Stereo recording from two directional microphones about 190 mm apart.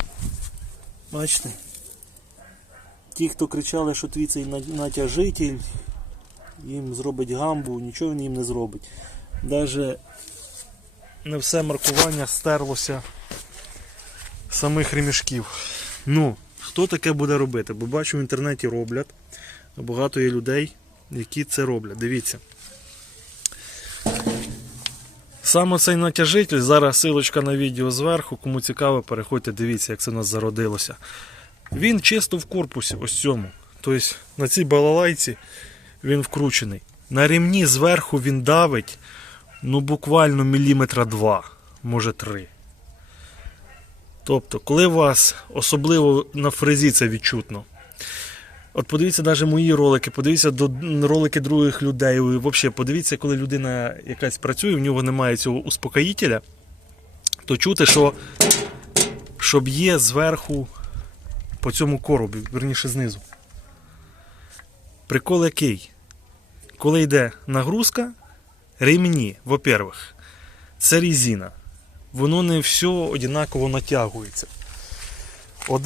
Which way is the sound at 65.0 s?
5° right (ahead or behind).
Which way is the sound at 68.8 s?
5° left (ahead or behind).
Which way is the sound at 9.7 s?
20° right (ahead or behind).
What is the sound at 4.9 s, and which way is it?
Speech, 15° right (ahead or behind).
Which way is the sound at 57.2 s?
5° right (ahead or behind).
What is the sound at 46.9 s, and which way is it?
Speech, 10° right (ahead or behind).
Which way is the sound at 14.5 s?
5° right (ahead or behind).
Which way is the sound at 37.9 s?
Centre (ahead or behind).